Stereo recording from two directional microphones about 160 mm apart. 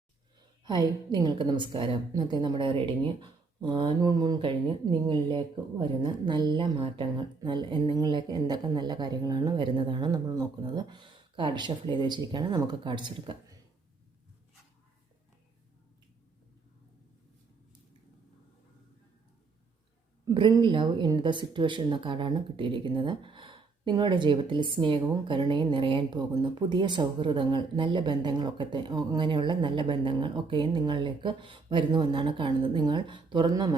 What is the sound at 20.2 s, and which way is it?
Speech, 30° right (ahead or behind).